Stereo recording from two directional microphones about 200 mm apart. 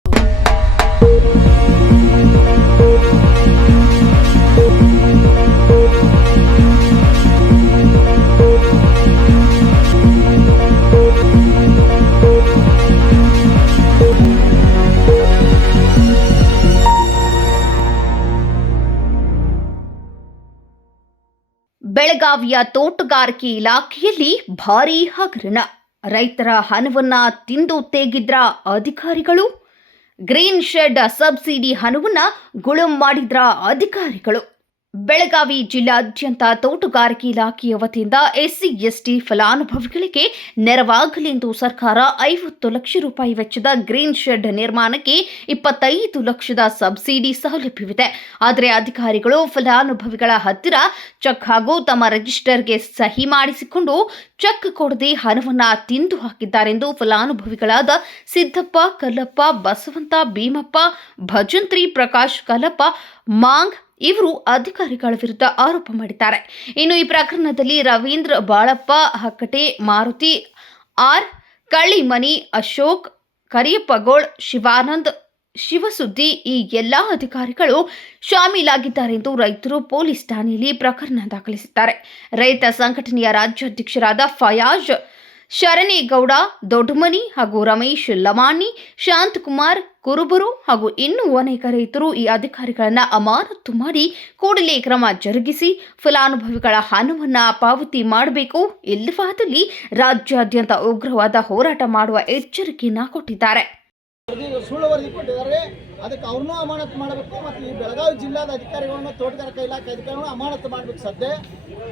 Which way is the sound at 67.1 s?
Centre (ahead or behind).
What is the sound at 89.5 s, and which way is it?
Speech, 5° left (ahead or behind).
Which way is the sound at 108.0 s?
20° right (ahead or behind).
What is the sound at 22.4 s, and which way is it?
A woman's voice, 5° left (ahead or behind).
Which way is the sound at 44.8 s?
5° left (ahead or behind).